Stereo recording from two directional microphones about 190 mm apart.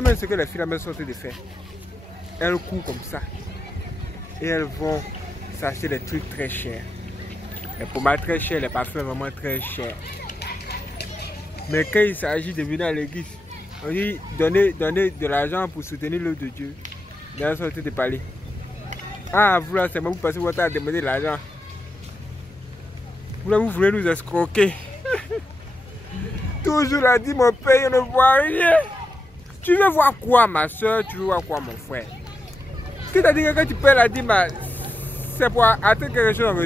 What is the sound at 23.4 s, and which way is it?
Speech, 5° left (ahead or behind).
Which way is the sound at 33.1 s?
10° left (ahead or behind).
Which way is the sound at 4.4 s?
15° left (ahead or behind).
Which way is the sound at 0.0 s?
10° left (ahead or behind).